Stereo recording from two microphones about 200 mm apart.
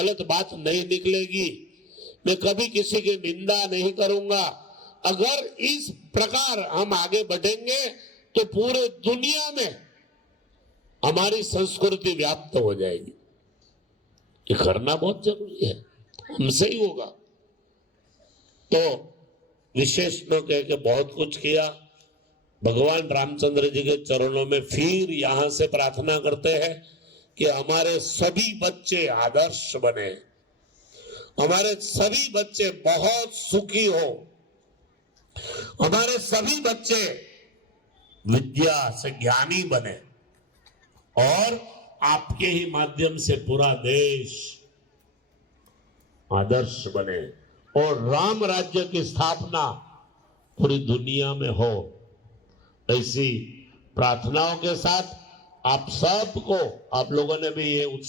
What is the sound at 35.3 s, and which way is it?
A man's voice, 60° right (ahead or behind).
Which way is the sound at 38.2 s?
50° right (ahead or behind).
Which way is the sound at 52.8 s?
15° left (ahead or behind).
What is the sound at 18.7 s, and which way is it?
A man's voice, 45° right (ahead or behind).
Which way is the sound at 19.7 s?
50° right (ahead or behind).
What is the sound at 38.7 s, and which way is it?
A man's voice, 50° right (ahead or behind).